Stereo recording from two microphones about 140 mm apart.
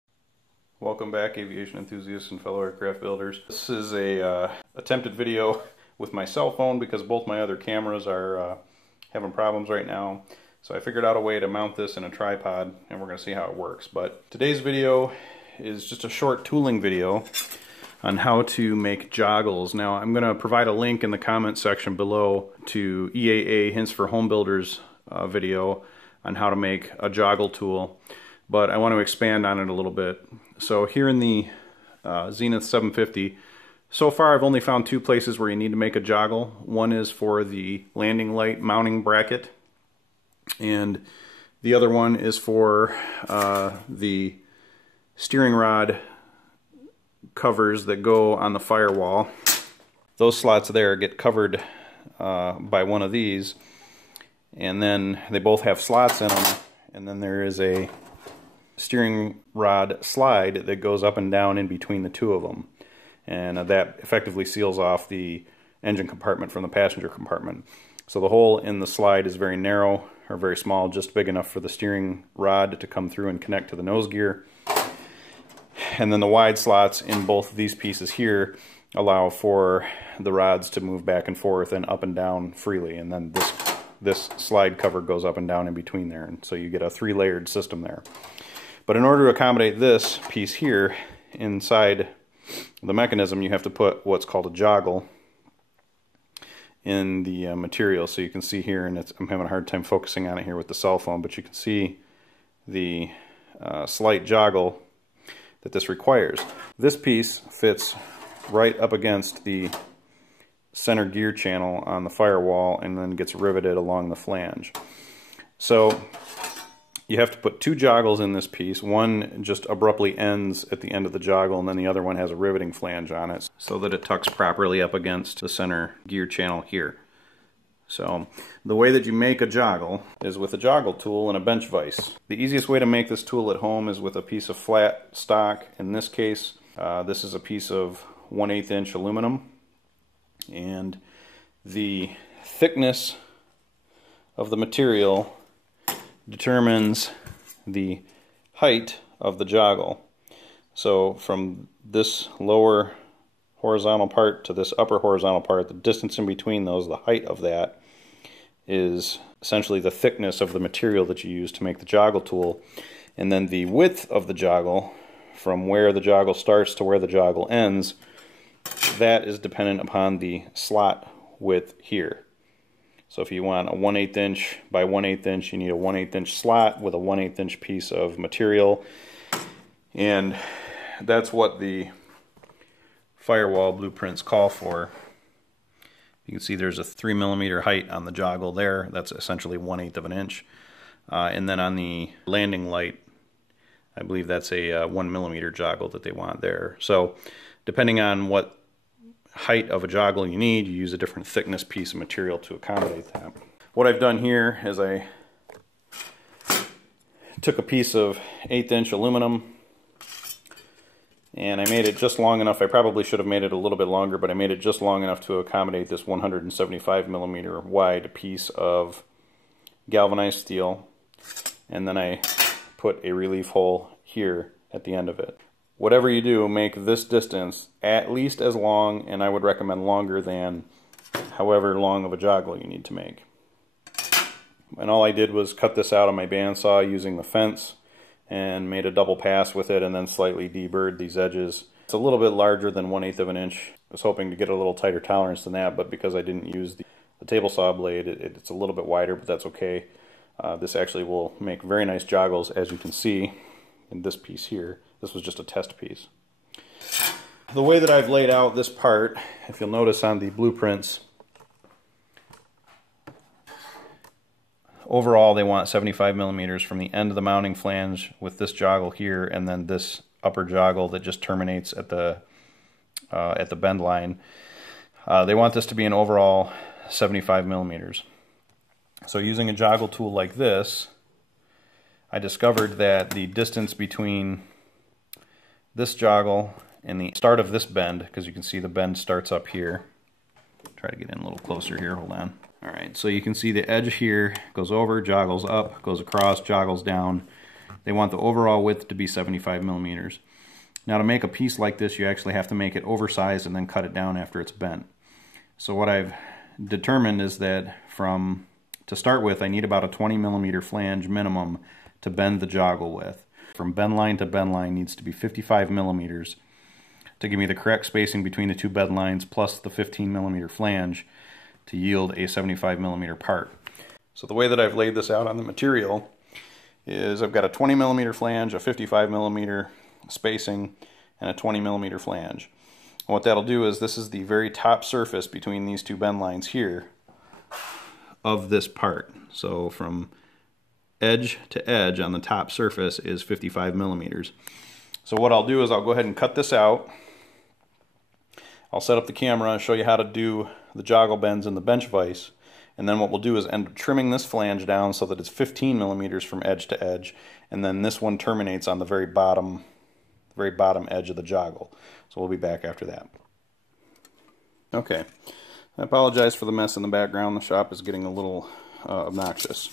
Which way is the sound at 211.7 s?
10° right (ahead or behind).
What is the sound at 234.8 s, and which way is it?
Speech, 15° right (ahead or behind).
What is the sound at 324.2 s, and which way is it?
Speech, 5° left (ahead or behind).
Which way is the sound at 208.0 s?
10° right (ahead or behind).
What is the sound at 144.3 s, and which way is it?
Speech, centre (ahead or behind).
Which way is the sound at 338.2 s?
Centre (ahead or behind).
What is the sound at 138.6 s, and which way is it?
Speech, 15° right (ahead or behind).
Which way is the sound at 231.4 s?
15° right (ahead or behind).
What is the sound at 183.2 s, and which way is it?
Speech, centre (ahead or behind).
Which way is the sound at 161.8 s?
5° right (ahead or behind).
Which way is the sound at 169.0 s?
5° right (ahead or behind).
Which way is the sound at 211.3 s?
10° right (ahead or behind).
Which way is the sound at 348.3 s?
Centre (ahead or behind).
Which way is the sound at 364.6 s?
25° left (ahead or behind).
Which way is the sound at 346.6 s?
Centre (ahead or behind).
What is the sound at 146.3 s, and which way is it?
Speech, 5° right (ahead or behind).